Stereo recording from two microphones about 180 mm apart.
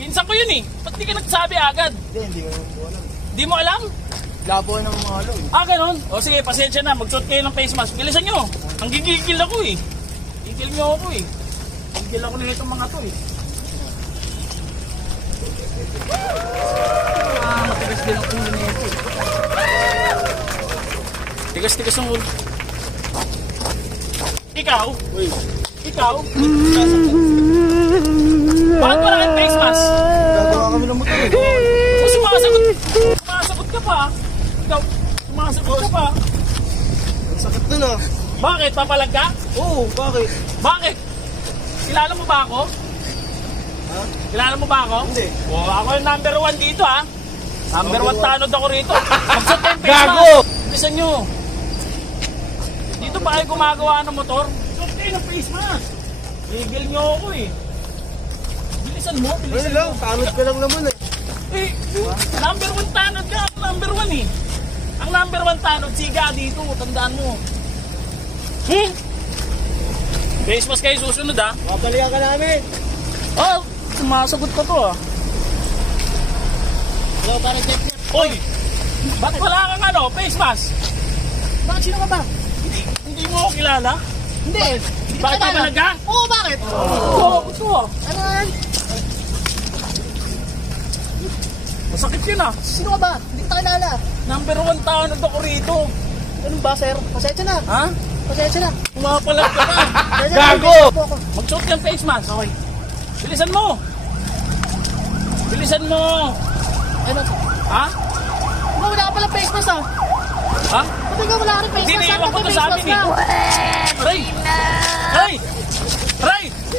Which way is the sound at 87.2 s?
20° right (ahead or behind).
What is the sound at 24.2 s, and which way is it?
Dog, centre (ahead or behind).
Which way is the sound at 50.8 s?
10° right (ahead or behind).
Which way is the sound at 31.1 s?
Centre (ahead or behind).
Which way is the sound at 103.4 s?
10° right (ahead or behind).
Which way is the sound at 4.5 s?
15° left (ahead or behind).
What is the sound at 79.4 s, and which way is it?
Speech, 15° right (ahead or behind).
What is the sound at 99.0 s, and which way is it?
Speech, 5° right (ahead or behind).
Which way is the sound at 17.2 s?
Centre (ahead or behind).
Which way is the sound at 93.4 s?
20° left (ahead or behind).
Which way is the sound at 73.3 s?
5° right (ahead or behind).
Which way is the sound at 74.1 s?
15° left (ahead or behind).